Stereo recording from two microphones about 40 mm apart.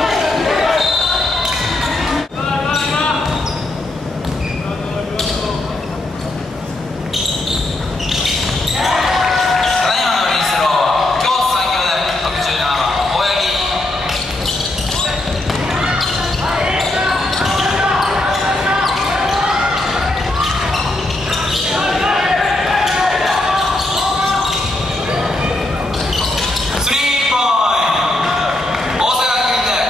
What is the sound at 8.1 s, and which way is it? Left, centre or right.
Basketball bounce, centre.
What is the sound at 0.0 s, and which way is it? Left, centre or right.
Basketball bounce, centre.